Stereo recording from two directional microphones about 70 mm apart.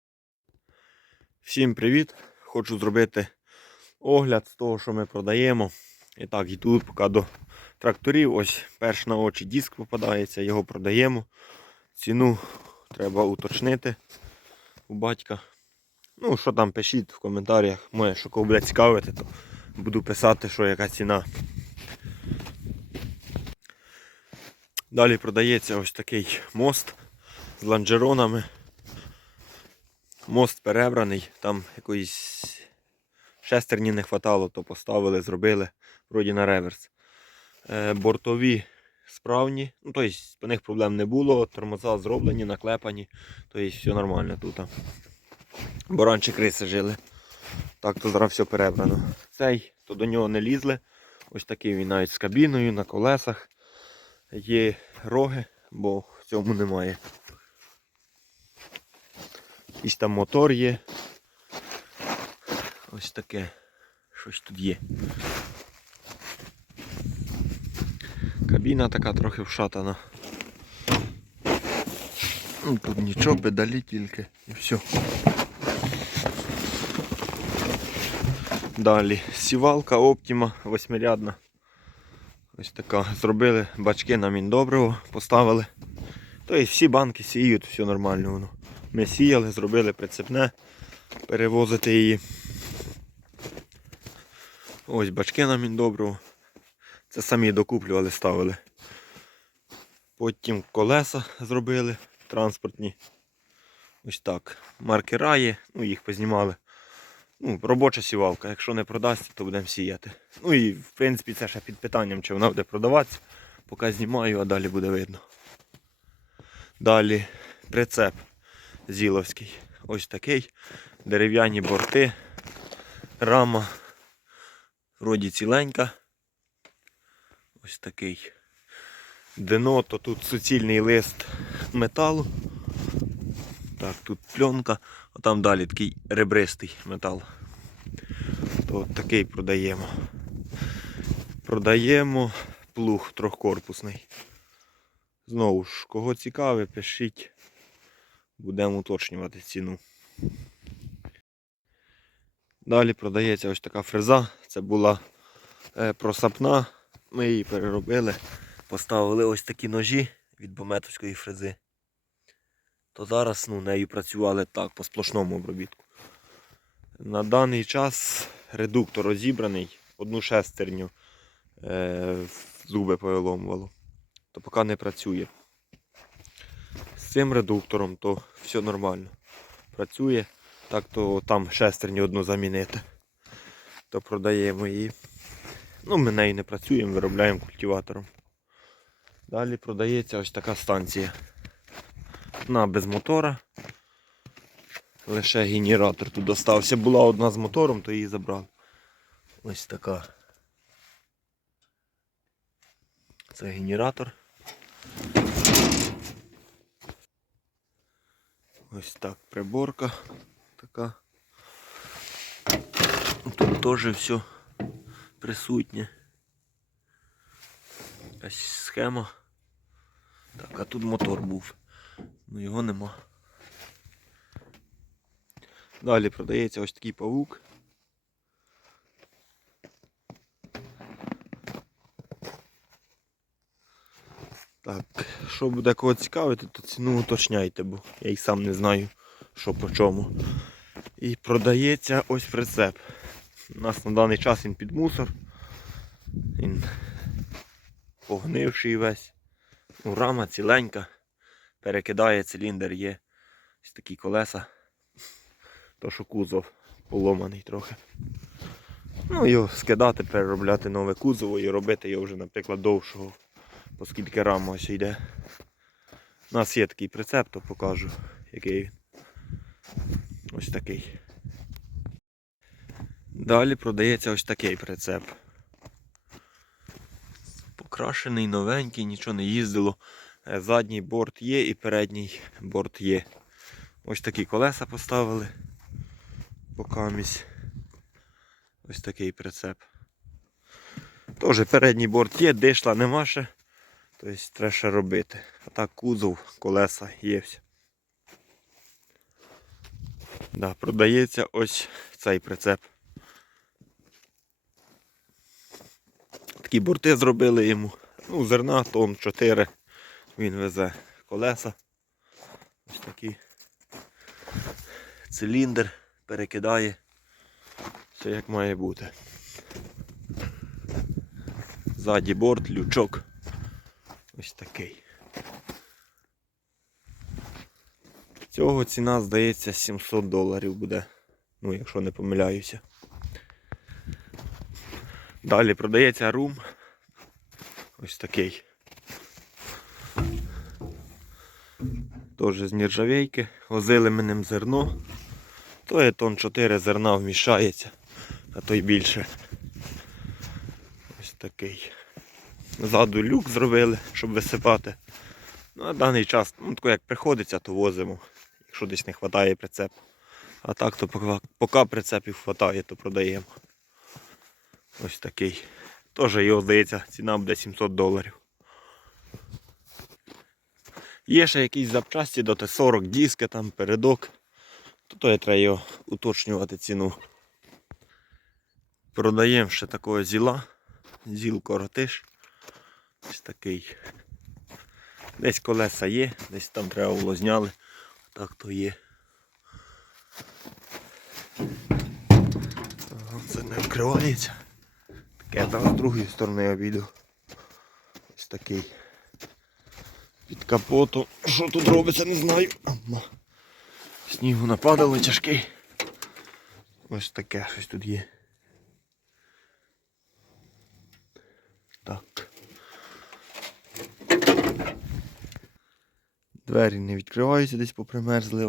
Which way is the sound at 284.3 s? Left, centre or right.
Right.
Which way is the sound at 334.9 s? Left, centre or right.
Right.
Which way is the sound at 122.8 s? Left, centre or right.
Right.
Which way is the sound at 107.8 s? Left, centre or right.
Right.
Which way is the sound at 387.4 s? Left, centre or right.
Centre.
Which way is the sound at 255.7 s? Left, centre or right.
Right.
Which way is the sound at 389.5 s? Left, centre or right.
Right.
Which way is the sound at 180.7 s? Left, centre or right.
Centre.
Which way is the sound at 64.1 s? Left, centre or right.
Right.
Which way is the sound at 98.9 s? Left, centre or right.
Right.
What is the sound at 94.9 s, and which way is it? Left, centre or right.
Speech, centre.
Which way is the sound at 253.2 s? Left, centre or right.
Right.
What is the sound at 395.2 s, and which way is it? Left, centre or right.
Speech, right.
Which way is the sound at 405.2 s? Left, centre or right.
Right.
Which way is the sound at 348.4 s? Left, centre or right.
Right.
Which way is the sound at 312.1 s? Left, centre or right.
Centre.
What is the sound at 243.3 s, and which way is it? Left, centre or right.
Speech, right.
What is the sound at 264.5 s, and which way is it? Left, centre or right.
Speech, centre.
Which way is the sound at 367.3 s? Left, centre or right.
Right.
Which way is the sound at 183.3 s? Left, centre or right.
Right.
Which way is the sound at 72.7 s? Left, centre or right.
Right.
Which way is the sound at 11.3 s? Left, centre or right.
Right.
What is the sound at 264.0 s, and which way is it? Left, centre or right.
Speech, right.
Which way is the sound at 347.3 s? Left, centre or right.
Right.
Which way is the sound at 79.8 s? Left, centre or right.
Right.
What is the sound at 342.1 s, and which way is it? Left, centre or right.
Speech, right.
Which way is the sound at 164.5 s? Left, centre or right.
Right.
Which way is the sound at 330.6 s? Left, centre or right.
Right.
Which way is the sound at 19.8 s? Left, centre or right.
Right.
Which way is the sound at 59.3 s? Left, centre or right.
Right.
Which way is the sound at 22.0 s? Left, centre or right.
Right.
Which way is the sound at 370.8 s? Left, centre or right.
Right.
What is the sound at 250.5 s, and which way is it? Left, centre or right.
Speech, centre.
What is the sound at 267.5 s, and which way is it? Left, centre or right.
Speech, right.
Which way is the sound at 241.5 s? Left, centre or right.
Right.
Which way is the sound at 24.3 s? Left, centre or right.
Centre.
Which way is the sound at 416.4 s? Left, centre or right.
Right.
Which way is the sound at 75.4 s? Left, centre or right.
Left.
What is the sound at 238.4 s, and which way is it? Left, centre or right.
Speech, centre.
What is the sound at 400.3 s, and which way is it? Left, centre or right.
Speech, right.